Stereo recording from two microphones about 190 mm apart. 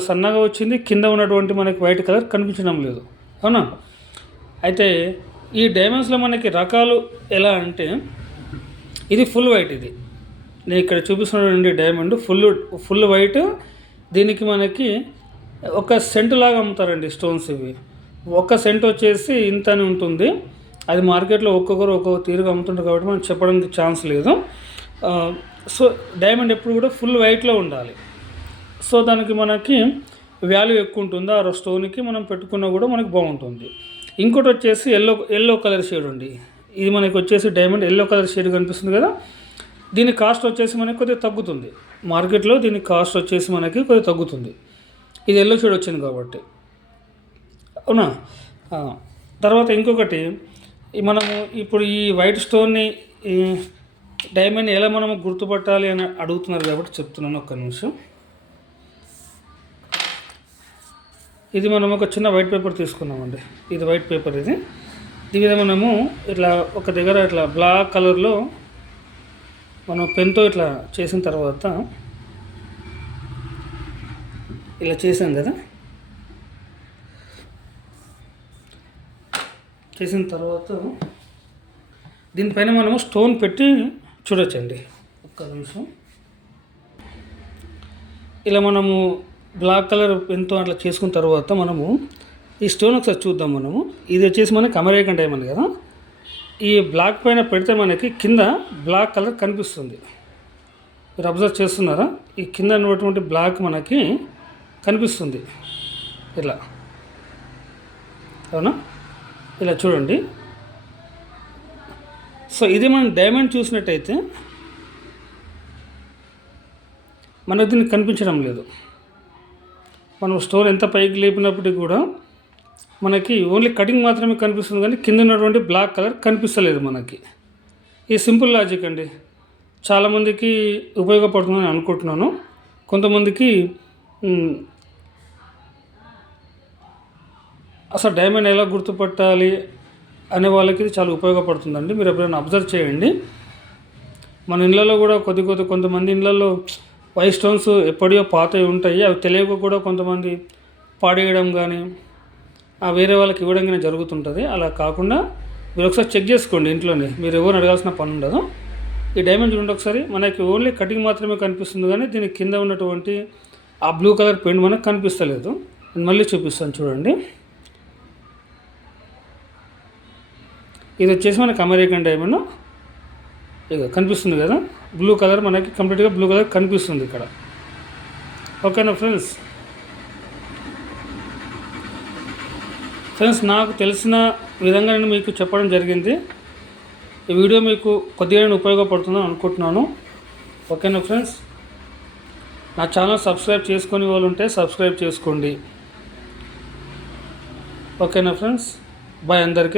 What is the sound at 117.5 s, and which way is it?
Speech, 30° right (ahead or behind).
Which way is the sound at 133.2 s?
30° right (ahead or behind).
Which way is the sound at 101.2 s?
30° right (ahead or behind).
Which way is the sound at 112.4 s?
35° right (ahead or behind).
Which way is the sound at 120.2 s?
30° right (ahead or behind).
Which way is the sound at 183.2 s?
30° right (ahead or behind).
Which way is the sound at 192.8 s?
25° right (ahead or behind).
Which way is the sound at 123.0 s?
30° right (ahead or behind).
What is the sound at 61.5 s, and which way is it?
Speech, 35° right (ahead or behind).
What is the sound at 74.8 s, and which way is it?
Speech, 60° right (ahead or behind).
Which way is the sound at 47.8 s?
30° right (ahead or behind).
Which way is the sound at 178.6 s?
30° right (ahead or behind).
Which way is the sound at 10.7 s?
35° right (ahead or behind).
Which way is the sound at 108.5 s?
30° right (ahead or behind).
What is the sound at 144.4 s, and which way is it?
A man's voice, 30° right (ahead or behind).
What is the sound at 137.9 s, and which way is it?
A man's voice, 30° right (ahead or behind).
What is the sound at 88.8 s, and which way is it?
Speech, 30° right (ahead or behind).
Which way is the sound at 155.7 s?
30° right (ahead or behind).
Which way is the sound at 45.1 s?
30° right (ahead or behind).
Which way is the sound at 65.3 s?
45° right (ahead or behind).